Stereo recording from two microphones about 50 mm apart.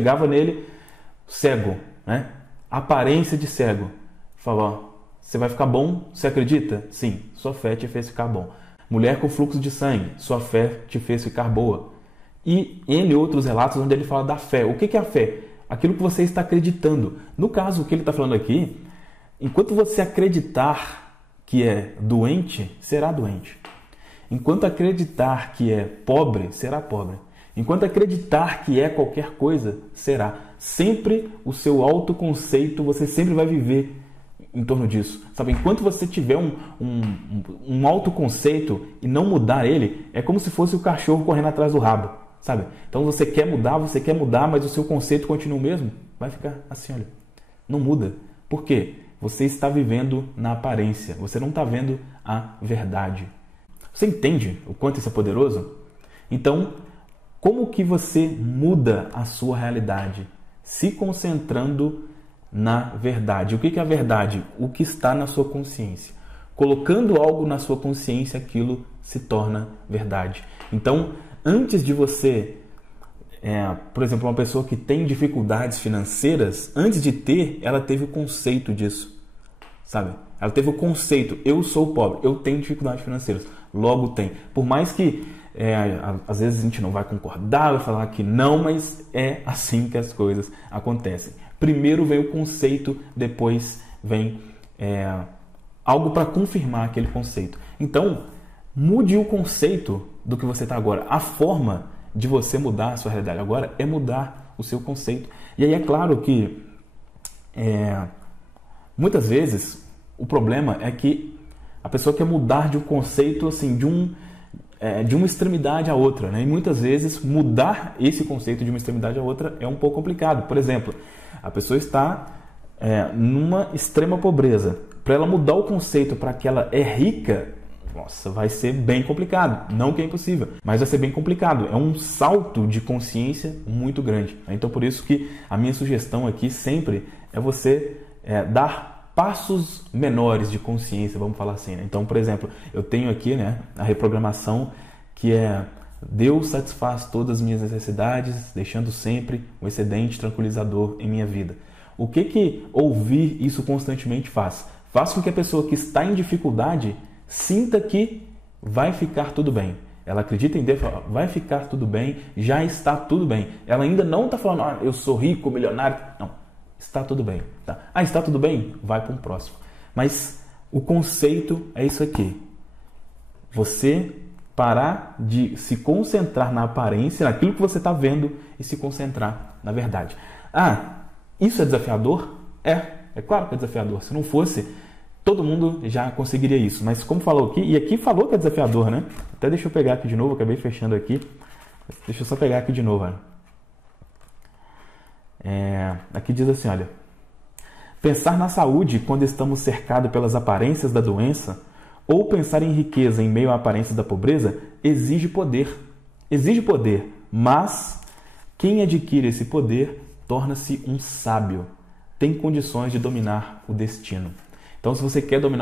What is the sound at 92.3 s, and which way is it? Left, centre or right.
A man's voice, right.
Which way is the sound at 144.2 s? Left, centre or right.
Right.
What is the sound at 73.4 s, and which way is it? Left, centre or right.
Speech, right.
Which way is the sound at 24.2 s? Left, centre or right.
Centre.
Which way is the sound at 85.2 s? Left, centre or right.
Right.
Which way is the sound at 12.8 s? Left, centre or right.
Right.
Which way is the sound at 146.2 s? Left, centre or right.
Right.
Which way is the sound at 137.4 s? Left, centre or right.
Right.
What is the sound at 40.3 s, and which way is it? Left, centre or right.
Speech, right.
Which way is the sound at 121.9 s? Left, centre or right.
Centre.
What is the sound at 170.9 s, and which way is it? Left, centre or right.
Speech, right.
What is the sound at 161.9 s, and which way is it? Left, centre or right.
Speech, right.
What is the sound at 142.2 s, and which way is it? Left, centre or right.
Speech, right.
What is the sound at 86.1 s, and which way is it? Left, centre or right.
Speech, right.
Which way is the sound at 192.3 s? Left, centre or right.
Centre.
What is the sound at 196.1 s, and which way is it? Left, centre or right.
Speech, right.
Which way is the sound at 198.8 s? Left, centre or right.
Right.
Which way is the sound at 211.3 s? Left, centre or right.
Centre.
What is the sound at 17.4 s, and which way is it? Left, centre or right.
Speech, right.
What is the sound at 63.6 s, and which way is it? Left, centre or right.
Speech, right.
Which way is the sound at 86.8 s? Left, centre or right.
Centre.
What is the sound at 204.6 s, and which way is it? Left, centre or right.
A man's voice, right.